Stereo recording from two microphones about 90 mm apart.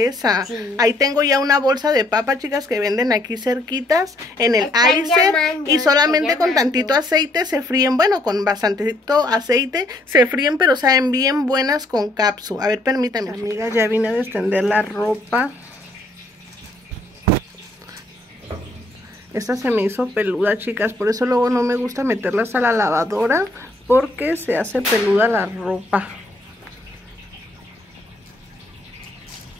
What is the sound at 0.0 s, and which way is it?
A woman's voice, 40° right (ahead or behind).